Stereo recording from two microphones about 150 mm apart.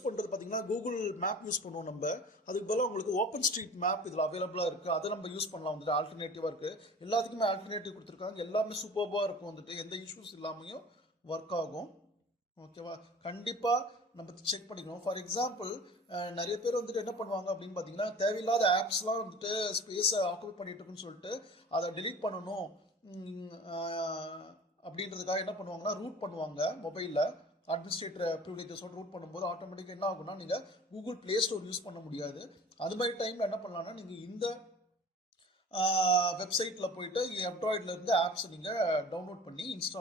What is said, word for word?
பண்ணுறது பார்த்தீங்கன்னா Google map use பண்ணுவோம் நம்ம. அதுக்கு பதிலாக உங்களுக்கு ஓப்பன் ஸ்ட்ரீட் மேப் இதில் அவைலபிளாக இருக்குது. அதை நம்ம யூஸ் பண்ணலாம். வந்துட்டு ஆல்டர்னேட்டிவாக இருக்குது. எல்லாத்துக்குமே ஆல்டர்னேட்டிவ் கொடுத்துருக்காங்க. எல்லாமே சூப்பர்பாக இருக்கும். வந்துட்டு எந்த இஷ்யூஸ் இல்லாமையும் ஒர்க் ஆகும். ஓகேவா? கண்டிப்பாக நம்ம செக் பண்ணிக்கணும். ஃபார் எக்ஸாம்பிள் நிறைய பேர் வந்துட்டு என்ன பண்ணுவாங்க அப்படின்னு பார்த்தீங்கன்னா, தேவையில்லாத ஆப்ஸ்லாம் வந்துட்டு ஸ்பேஸை ஆக்குபை பண்ணிட்டு இருக்குன்னு சொல்லிட்டு அதை டெலீட் பண்ணணும் அப்படின்றதுக்காக என்ன பண்ணுவாங்கன்னா, ரூட் பண்ணுவாங்க மொபைலில். அட்மினிஸ்ட்ரேட்டர் ப்ரிவிலேஜஸோட ரூட் பண்ணும்போது ஆட்டோமேட்டிக்காக என்ன ஆகும்னா, நீங்கள் கூகுள் ப்ளே ஸ்டோர் யூஸ் பண்ண முடியாது. அது மாதிரி டைமில் என்ன பண்ணலாம்னா, நீங்கள் இந்த வெப்சைட்டில் போயிட்டு ஆண்ட்ராய்டில் இருந்து ஆப்ஸ் நீங்கள் டவுன்லோட் பண்ணி இன்ஸ்டால்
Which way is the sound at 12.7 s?
35° left (ahead or behind).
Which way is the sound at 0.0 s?
55° left (ahead or behind).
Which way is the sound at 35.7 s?
35° left (ahead or behind).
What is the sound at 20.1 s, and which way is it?
A man's voice, 35° left (ahead or behind).